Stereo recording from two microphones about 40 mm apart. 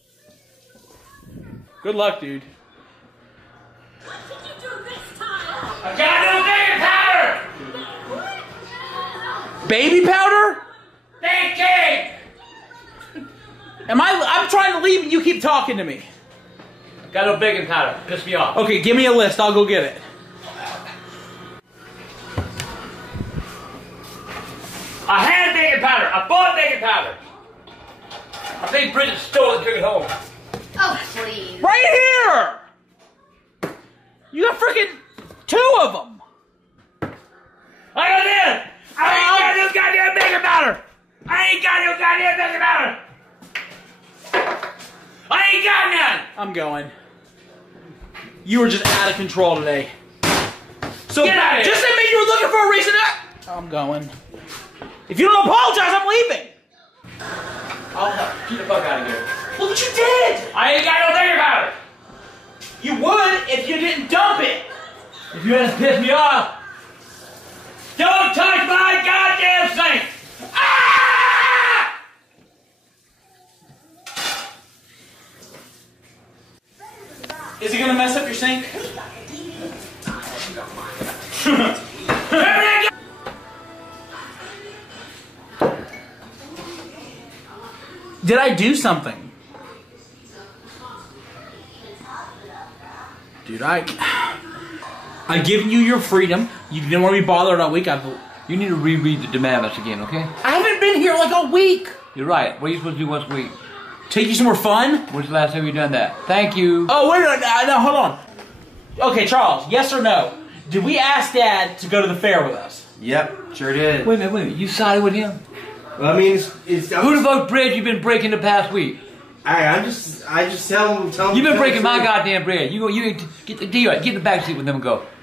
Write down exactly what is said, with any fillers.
Good luck, dude. What did you do this time? I got no baby powder! Baby powder? Thank you! Am I, I'm trying to leave and you keep talking to me. Got no baking powder. Piss me off. Okay, give me a list. I'll go get it. I had baking powder. I bought baking powder. I think Bridget stole it and took it home. Oh, please. Right here! You got freaking two of them. I got this! I ain't got no goddamn baking powder! I ain't got no goddamn baking powder! I ain't got none! I'm going. You were just out of control today. So, get out of here. Just admit you were looking for a reason to... I'm going. If you don't apologize, I'm leaving. I'll get the fuck out of here. Look what you did! I ain't got no baking powder! You would if you didn't dump it! If you hadn't pissed me off, don't touch my goddamn sink! Ah! Is it gonna mess up your sink? Did I do something? Dude, I... I've given you your freedom. You didn't want to be bothered all week. I've, you need to reread the demand list again, okay? I haven't been here like a week. You're right. What are you supposed to do once a week? Take you somewhere fun? When's the last time you've done that? Thank you. Oh, wait a minute. No, no, hold on. Okay, Charles, yes or no? Did we ask Dad to go to the fair with us? Yep, sure did. Wait a minute, wait a minute. You sided with him? Well, I mean, it's... it's Who the fuck bread you been breaking the past week? I, I'm just, I just tell them, tell them. You've been breaking my goddamn bread. You go, you get the deal, get in the back seat with them and go.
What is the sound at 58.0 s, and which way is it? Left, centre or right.
A man's voice, centre.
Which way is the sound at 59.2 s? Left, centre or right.
Centre.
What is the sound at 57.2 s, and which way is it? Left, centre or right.
Music, right.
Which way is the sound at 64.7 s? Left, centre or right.
Centre.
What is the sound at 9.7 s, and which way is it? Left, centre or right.
A woman's voice, centre.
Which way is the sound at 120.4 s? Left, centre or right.
Centre.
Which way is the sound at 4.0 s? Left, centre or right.
Centre.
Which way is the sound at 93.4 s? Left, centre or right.
Centre.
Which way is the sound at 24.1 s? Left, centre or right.
Centre.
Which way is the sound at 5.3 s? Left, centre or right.
Right.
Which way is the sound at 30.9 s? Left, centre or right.
Centre.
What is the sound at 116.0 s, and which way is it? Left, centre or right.
Speech, left.